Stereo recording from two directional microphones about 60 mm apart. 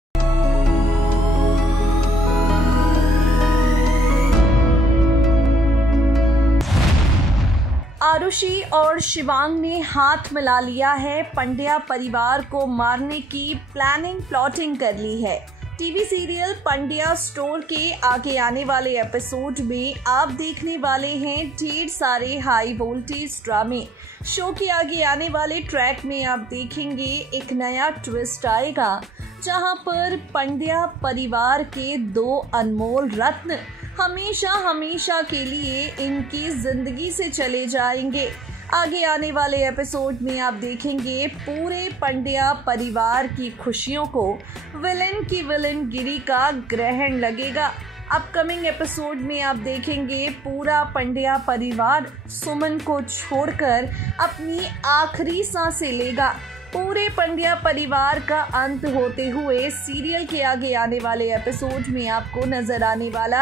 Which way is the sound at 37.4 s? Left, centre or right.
Right.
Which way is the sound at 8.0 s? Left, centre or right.
Right.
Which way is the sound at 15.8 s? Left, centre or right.
Right.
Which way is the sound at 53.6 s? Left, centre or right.
Right.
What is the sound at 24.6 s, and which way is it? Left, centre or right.
A woman's voice, right.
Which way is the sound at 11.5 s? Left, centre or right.
Right.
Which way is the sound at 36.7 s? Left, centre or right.
Right.